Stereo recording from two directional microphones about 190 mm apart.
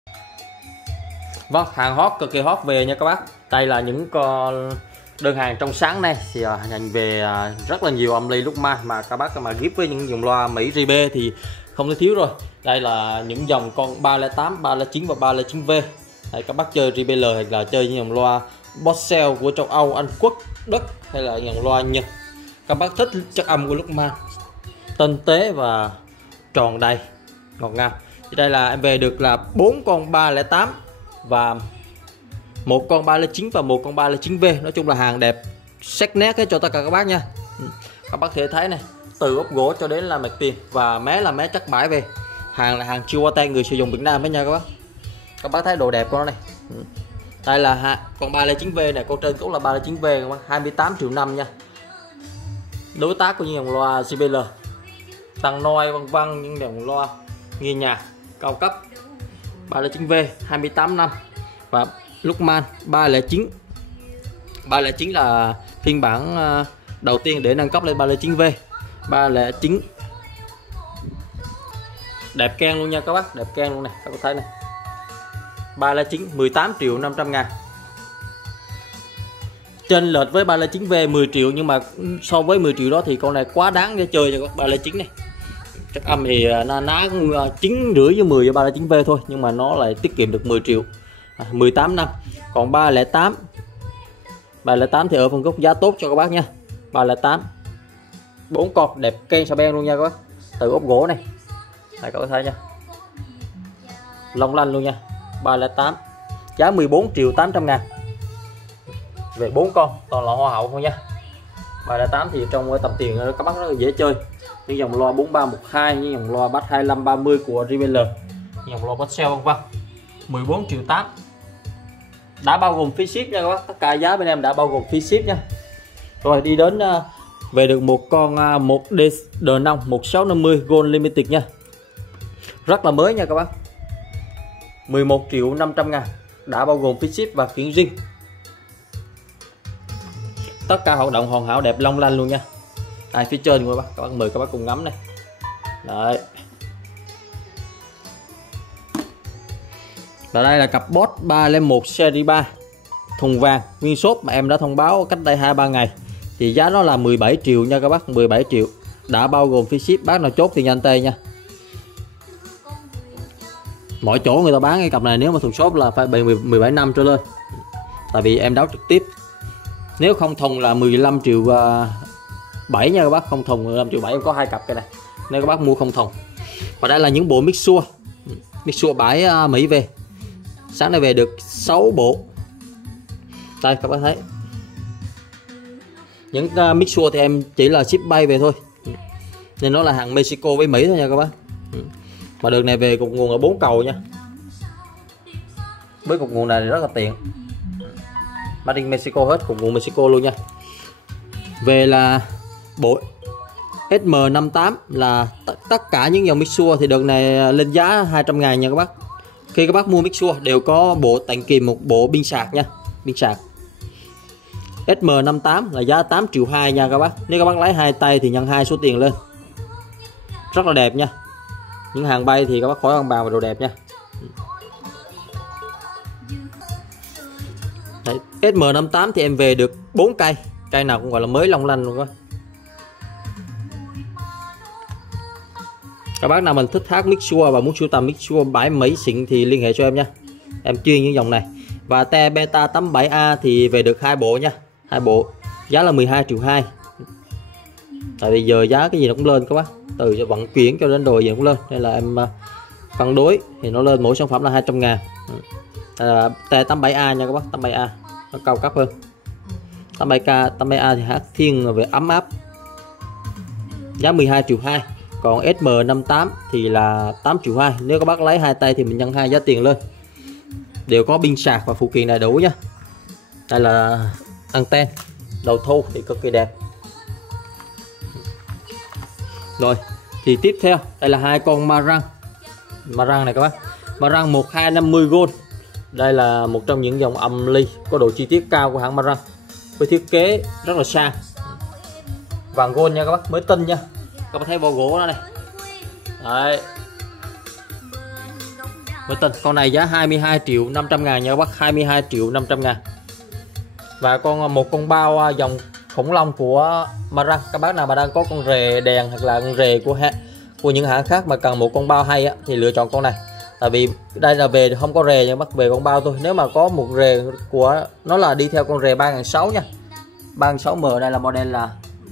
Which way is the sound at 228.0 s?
40° left (ahead or behind).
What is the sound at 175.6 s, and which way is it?
Speech, 55° left (ahead or behind).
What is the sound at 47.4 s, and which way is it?
A man's voice, 30° left (ahead or behind).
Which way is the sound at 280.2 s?
50° left (ahead or behind).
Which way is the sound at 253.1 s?
50° left (ahead or behind).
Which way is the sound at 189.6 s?
55° left (ahead or behind).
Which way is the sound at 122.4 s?
5° left (ahead or behind).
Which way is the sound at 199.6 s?
35° left (ahead or behind).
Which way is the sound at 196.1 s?
15° left (ahead or behind).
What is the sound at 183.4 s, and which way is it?
Music, 45° left (ahead or behind).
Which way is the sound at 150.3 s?
50° left (ahead or behind).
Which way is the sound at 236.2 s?
40° left (ahead or behind).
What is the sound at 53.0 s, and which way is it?
A man's voice, 30° left (ahead or behind).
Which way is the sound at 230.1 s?
35° left (ahead or behind).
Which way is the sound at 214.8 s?
45° left (ahead or behind).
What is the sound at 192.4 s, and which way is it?
Speech, 55° left (ahead or behind).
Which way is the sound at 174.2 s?
15° left (ahead or behind).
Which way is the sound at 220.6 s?
35° left (ahead or behind).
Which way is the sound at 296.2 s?
30° left (ahead or behind).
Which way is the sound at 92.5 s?
35° left (ahead or behind).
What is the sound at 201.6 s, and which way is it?
Speech, 45° left (ahead or behind).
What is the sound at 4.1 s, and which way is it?
Speech, 5° left (ahead or behind).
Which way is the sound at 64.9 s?
55° left (ahead or behind).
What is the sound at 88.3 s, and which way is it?
Speech, 20° left (ahead or behind).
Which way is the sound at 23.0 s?
40° left (ahead or behind).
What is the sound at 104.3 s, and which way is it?
A man's voice, 30° left (ahead or behind).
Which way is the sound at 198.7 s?
10° left (ahead or behind).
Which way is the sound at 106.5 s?
15° left (ahead or behind).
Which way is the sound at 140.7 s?
35° left (ahead or behind).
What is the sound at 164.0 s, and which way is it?
Speech, 50° left (ahead or behind).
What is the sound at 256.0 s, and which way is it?
Speech, 45° left (ahead or behind).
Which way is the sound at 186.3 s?
25° left (ahead or behind).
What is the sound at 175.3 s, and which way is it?
Speech, 40° left (ahead or behind).